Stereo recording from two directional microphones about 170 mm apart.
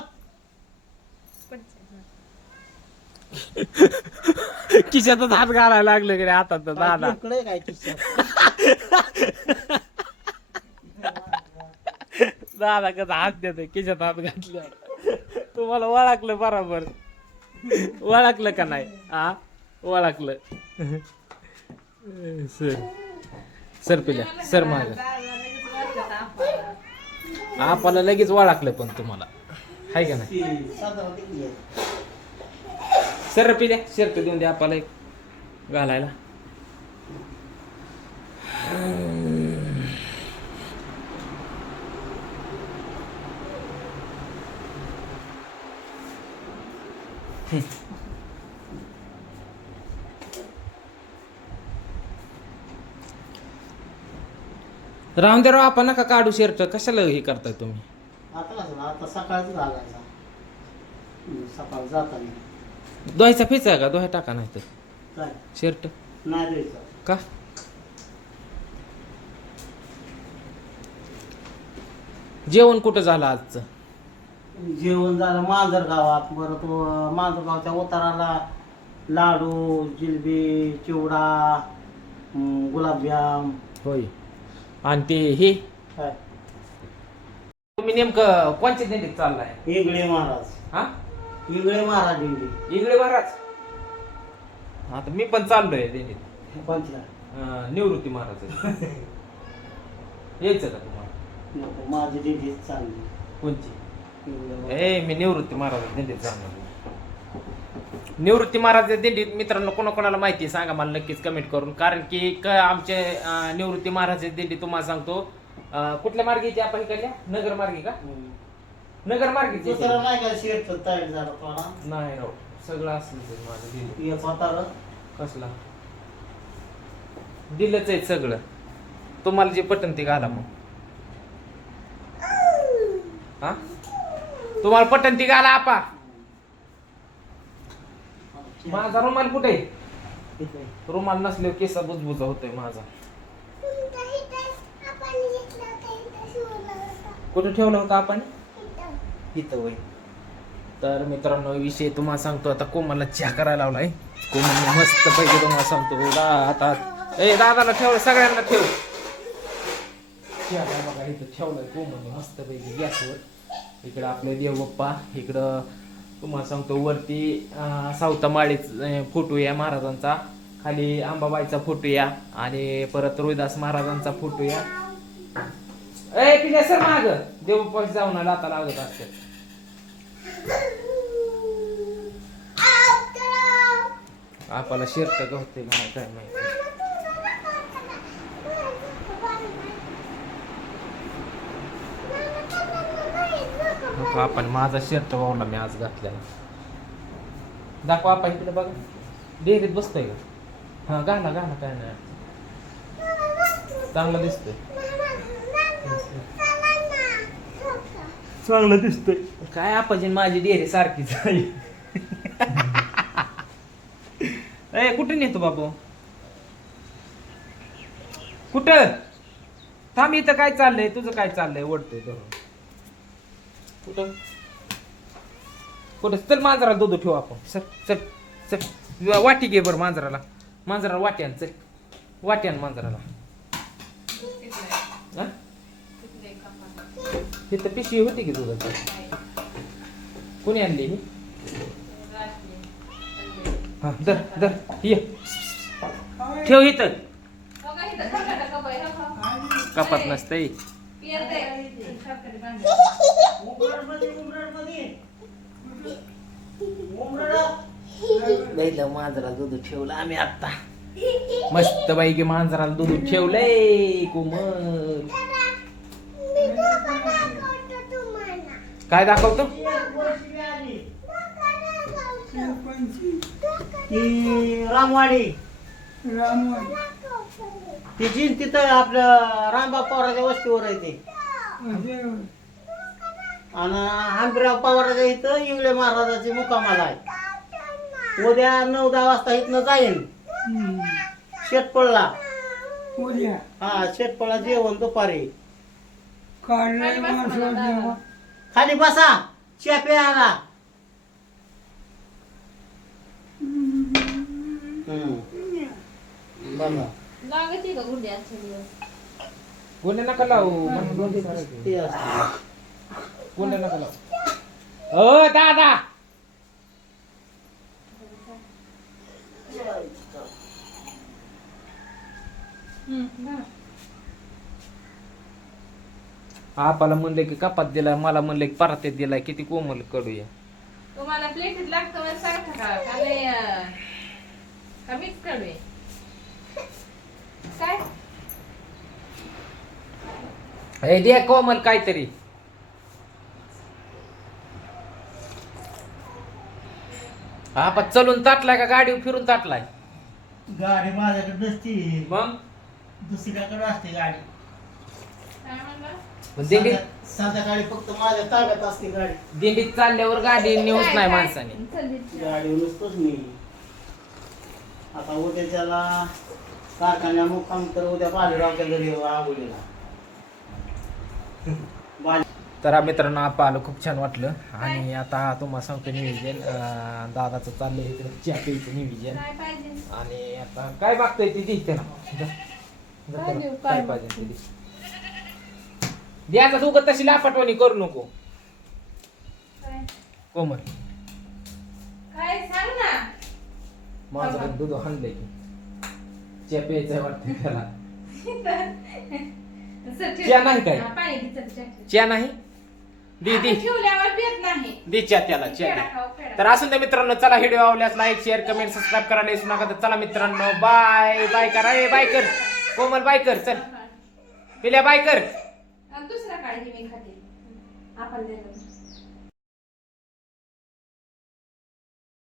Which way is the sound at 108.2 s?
10° left (ahead or behind).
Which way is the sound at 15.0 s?
15° left (ahead or behind).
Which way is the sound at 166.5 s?
10° left (ahead or behind).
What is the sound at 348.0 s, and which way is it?
Speech, centre (ahead or behind).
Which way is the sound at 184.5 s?
20° left (ahead or behind).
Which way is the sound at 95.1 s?
5° left (ahead or behind).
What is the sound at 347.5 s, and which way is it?
Speech, 15° right (ahead or behind).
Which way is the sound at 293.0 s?
30° left (ahead or behind).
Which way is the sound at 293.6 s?
10° left (ahead or behind).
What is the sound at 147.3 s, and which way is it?
Speech, 20° right (ahead or behind).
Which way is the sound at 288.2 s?
15° left (ahead or behind).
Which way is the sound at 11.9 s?
Centre (ahead or behind).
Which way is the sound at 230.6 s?
10° left (ahead or behind).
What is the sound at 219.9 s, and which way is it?
Speech, 5° left (ahead or behind).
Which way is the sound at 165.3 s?
5° right (ahead or behind).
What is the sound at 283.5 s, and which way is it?
Speech, 20° left (ahead or behind).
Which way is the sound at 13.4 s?
15° left (ahead or behind).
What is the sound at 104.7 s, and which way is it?
Speech, 5° left (ahead or behind).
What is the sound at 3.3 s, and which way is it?
Speech, 25° left (ahead or behind).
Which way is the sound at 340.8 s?
15° left (ahead or behind).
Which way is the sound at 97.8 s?
10° left (ahead or behind).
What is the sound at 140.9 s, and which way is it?
Speech, 15° left (ahead or behind).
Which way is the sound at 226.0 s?
25° right (ahead or behind).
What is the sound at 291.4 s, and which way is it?
Speech, 15° left (ahead or behind).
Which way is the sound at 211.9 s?
Centre (ahead or behind).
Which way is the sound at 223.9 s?
35° right (ahead or behind).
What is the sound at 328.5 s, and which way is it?
Speech, 5° right (ahead or behind).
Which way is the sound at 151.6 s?
10° left (ahead or behind).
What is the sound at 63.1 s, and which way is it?
Speech, 35° left (ahead or behind).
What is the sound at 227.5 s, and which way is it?
Speech, 5° right (ahead or behind).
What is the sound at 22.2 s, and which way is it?
Speech, 25° left (ahead or behind).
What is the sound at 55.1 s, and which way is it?
Speech, 40° left (ahead or behind).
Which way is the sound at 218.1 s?
10° left (ahead or behind).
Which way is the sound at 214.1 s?
Centre (ahead or behind).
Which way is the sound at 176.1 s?
20° left (ahead or behind).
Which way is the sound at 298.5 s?
10° right (ahead or behind).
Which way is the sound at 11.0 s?
15° left (ahead or behind).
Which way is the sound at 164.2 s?
20° right (ahead or behind).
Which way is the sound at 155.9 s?
30° left (ahead or behind).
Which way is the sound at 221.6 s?
15° right (ahead or behind).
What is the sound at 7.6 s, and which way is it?
Chuckle, 25° left (ahead or behind).